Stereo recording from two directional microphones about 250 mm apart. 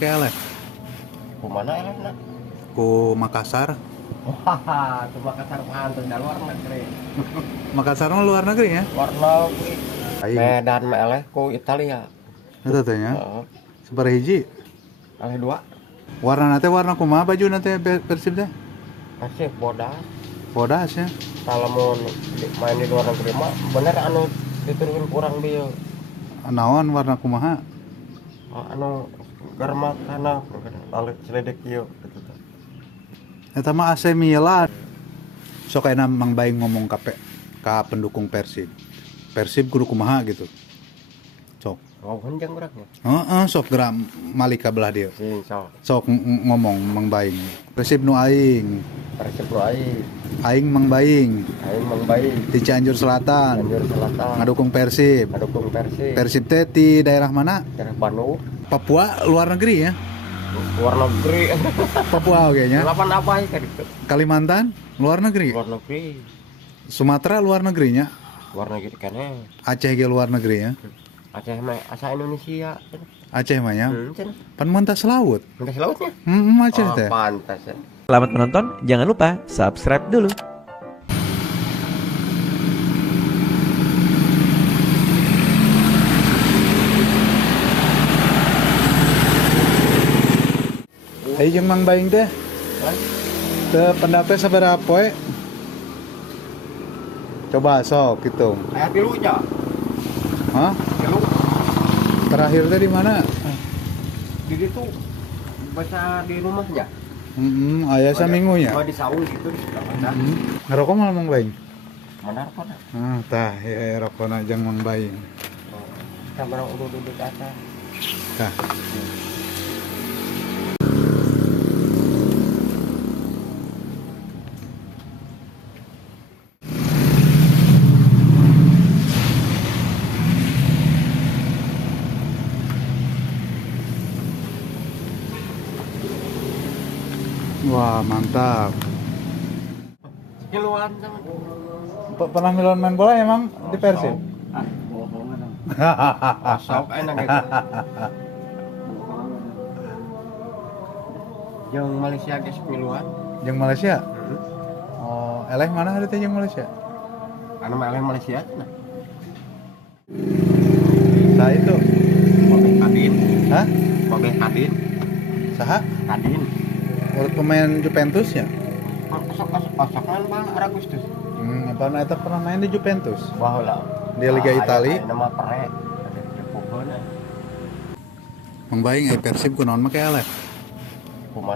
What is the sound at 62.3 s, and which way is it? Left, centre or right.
Speech, left.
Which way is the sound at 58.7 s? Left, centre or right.
Left.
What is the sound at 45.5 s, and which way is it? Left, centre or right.
Speech, centre.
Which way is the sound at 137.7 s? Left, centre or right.
Centre.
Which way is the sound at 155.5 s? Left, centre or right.
Centre.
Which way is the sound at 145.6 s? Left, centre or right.
Centre.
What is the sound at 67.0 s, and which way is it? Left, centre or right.
Speech, centre.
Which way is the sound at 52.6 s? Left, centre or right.
Centre.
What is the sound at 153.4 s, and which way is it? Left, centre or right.
Speech, centre.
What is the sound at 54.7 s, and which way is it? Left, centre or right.
Speech, centre.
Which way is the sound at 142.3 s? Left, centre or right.
Centre.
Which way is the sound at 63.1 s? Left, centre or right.
Centre.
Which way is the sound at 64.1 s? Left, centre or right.
Centre.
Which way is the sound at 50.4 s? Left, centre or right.
Centre.